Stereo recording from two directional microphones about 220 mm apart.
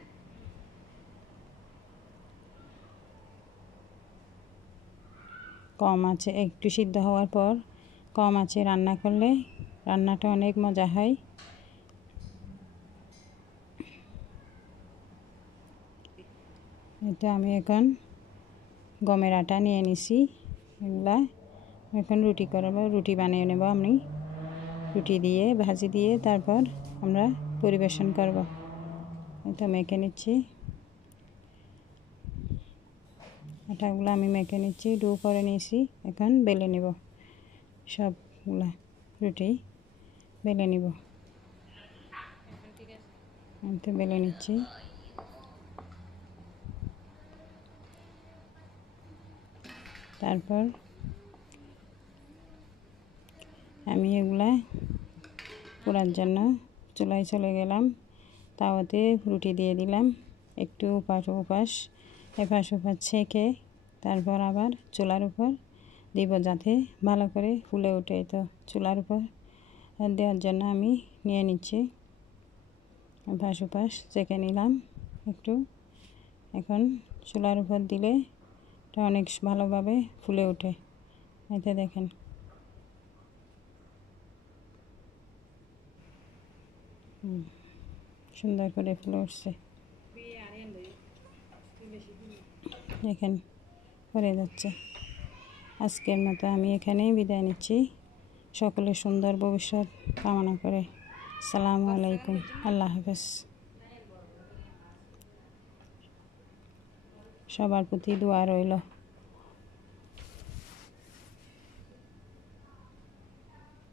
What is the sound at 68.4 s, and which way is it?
Speech, 30° left (ahead or behind).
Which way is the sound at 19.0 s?
35° left (ahead or behind).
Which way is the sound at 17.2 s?
30° left (ahead or behind).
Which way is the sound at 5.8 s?
30° left (ahead or behind).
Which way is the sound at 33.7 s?
35° left (ahead or behind).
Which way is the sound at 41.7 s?
Centre (ahead or behind).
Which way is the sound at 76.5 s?
30° left (ahead or behind).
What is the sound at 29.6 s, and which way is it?
Speech, 35° left (ahead or behind).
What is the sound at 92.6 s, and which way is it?
Speech, 30° left (ahead or behind).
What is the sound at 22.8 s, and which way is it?
Speech, 30° left (ahead or behind).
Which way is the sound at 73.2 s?
30° left (ahead or behind).